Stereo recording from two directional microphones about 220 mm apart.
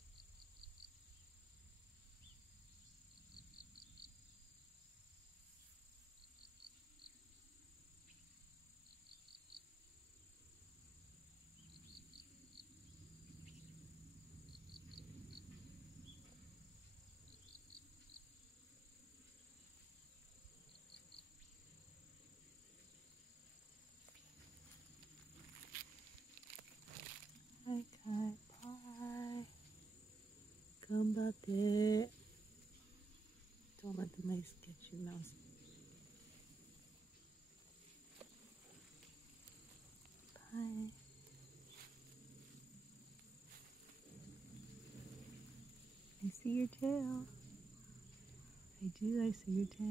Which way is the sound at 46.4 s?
10° left (ahead or behind).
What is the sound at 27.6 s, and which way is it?
Humming, 25° left (ahead or behind).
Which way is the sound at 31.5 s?
15° left (ahead or behind).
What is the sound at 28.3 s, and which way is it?
Humming, 15° left (ahead or behind).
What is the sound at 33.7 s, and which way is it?
Speech, 10° left (ahead or behind).